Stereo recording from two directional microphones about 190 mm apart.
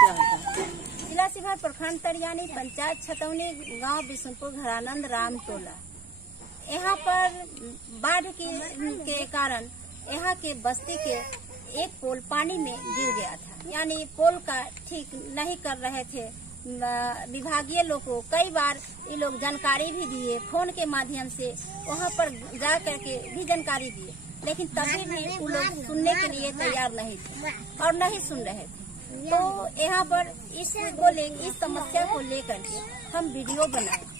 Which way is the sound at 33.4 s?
40° left (ahead or behind).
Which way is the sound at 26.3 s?
10° left (ahead or behind).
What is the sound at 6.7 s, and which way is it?
Speech, 10° left (ahead or behind).